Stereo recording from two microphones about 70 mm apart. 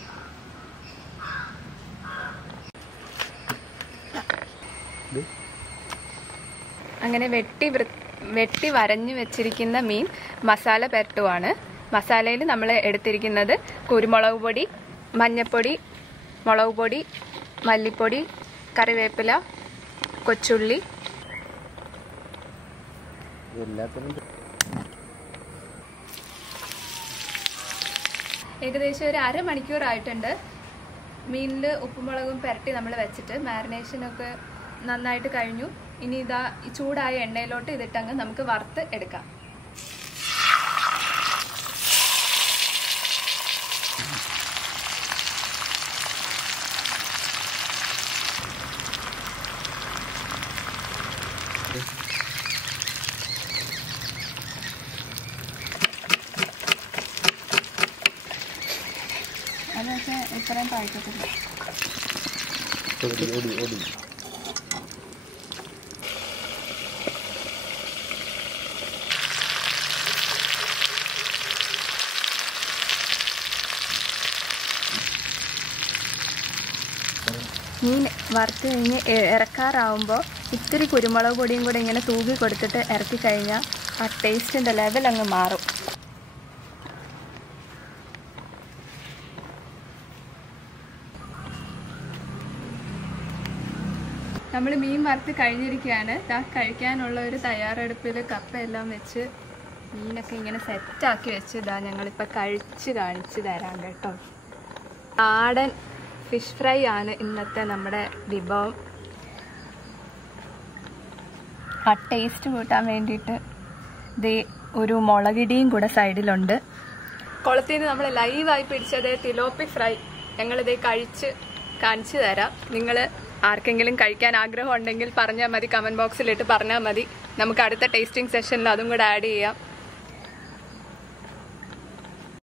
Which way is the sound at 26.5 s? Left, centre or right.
Centre.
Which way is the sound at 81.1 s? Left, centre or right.
Left.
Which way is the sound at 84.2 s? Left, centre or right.
Left.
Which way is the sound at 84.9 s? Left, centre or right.
Centre.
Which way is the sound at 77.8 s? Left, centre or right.
Centre.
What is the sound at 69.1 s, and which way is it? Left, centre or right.
Frying, centre.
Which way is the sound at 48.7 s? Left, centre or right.
Centre.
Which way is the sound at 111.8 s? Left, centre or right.
Centre.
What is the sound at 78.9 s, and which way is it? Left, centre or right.
Speech, left.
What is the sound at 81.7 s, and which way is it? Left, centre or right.
Speech, left.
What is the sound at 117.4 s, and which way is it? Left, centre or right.
A woman's voice, centre.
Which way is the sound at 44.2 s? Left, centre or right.
Centre.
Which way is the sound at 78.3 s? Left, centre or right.
Centre.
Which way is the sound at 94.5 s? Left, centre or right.
Centre.